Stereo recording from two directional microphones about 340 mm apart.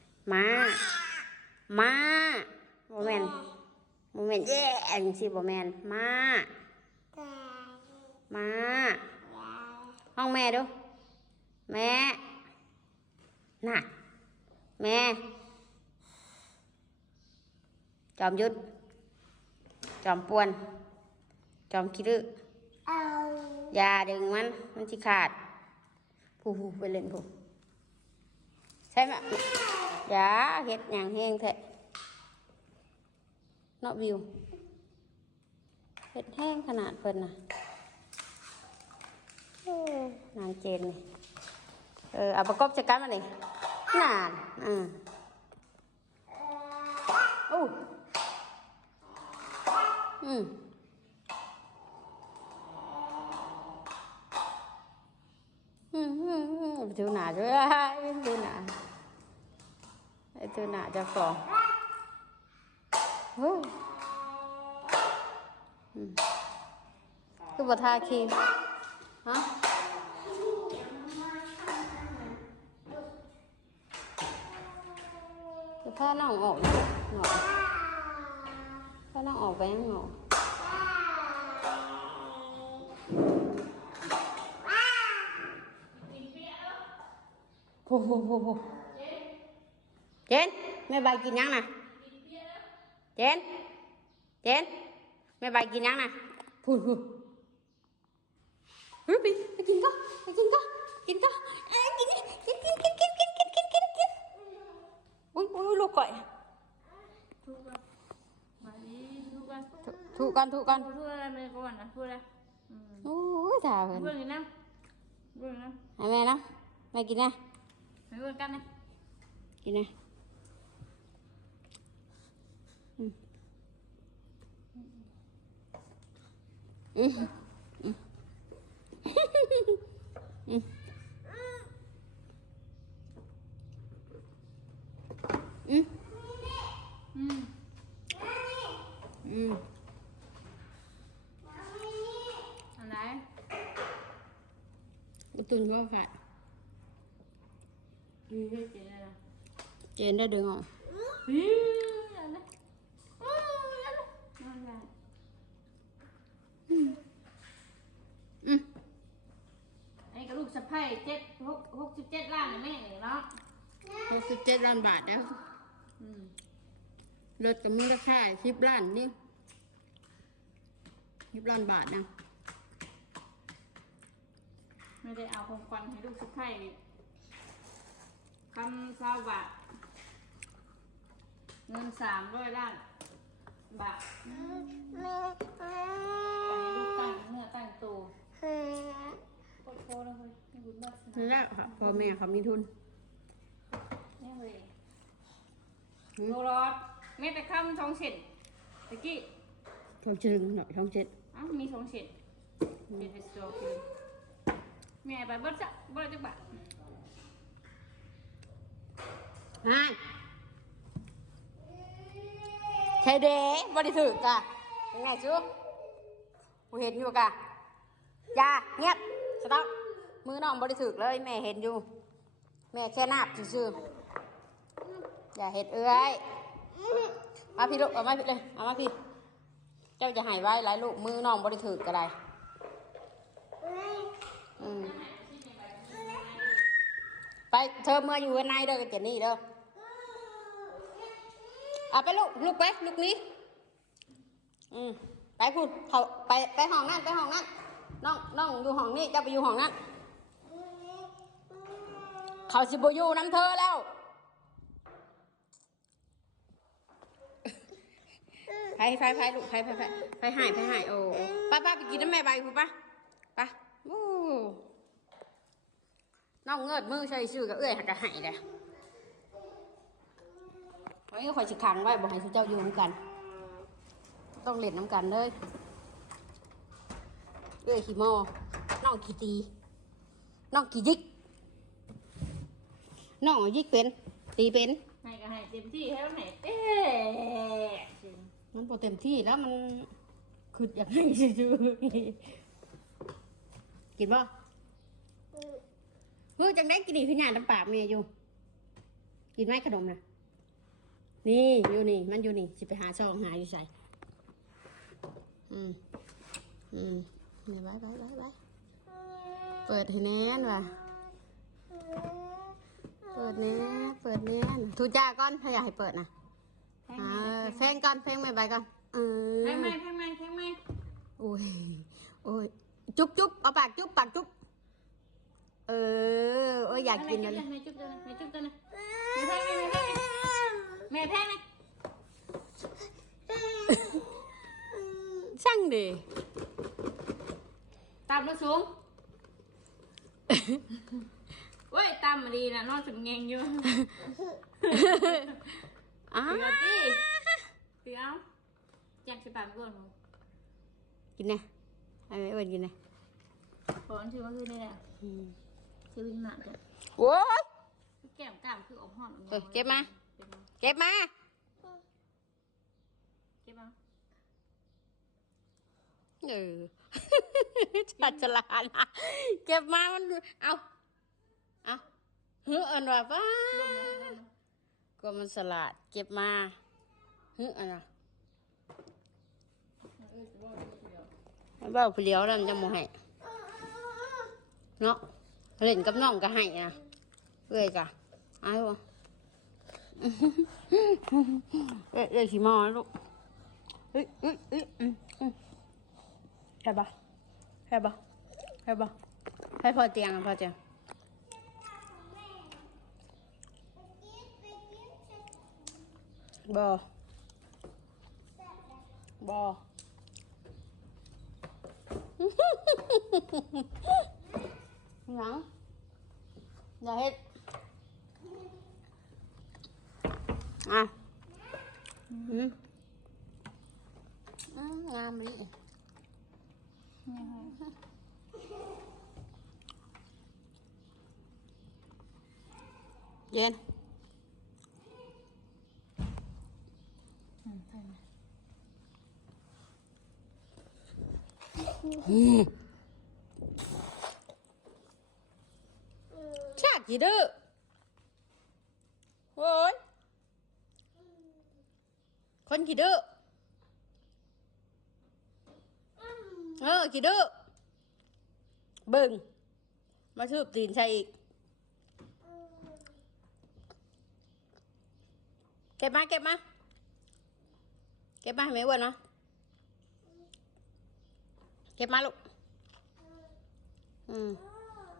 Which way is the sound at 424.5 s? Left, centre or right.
Centre.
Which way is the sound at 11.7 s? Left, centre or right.
Centre.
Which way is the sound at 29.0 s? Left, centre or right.
Centre.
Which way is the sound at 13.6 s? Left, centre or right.
Centre.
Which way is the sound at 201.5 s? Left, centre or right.
Centre.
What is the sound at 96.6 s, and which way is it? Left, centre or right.
Speech, centre.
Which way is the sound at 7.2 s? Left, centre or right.
Centre.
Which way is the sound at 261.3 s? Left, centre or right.
Left.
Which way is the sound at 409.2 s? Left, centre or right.
Centre.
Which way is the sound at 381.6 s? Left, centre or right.
Centre.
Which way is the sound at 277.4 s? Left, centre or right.
Centre.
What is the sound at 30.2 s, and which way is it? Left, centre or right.
A woman's voice, centre.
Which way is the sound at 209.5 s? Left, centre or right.
Right.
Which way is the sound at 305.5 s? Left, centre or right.
Centre.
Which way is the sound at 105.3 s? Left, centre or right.
Centre.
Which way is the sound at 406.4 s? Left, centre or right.
Left.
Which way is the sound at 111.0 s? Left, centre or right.
Centre.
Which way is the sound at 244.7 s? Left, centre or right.
Centre.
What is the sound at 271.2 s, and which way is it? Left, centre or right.
A woman's voice, centre.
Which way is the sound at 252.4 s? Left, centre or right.
Centre.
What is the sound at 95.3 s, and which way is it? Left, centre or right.
A woman's voice, centre.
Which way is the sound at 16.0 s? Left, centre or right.
Centre.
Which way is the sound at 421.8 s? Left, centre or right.
Centre.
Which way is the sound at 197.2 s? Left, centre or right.
Centre.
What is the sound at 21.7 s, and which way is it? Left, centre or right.
Speech, centre.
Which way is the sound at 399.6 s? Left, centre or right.
Left.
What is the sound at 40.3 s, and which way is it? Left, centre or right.
A woman's voice, centre.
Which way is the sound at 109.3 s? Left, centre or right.
Centre.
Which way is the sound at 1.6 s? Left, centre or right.
Centre.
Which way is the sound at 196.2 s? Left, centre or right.
Centre.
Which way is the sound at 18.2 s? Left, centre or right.
Centre.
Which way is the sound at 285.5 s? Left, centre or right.
Right.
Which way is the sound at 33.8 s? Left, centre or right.
Centre.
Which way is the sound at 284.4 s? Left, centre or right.
Centre.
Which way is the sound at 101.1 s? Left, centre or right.
Centre.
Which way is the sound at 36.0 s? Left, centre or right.
Centre.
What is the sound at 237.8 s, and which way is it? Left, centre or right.
A woman's voice, centre.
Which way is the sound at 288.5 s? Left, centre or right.
Right.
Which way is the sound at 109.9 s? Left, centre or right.
Centre.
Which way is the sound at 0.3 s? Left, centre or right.
Centre.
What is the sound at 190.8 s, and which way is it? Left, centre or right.
A woman's voice, right.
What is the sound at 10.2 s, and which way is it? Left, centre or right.
Speech, centre.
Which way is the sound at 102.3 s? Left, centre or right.
Centre.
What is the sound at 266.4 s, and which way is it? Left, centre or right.
A woman's voice, centre.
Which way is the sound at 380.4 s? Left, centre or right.
Right.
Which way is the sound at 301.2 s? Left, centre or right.
Right.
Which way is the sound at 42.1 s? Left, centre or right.
Centre.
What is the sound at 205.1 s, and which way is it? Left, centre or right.
A woman's voice, left.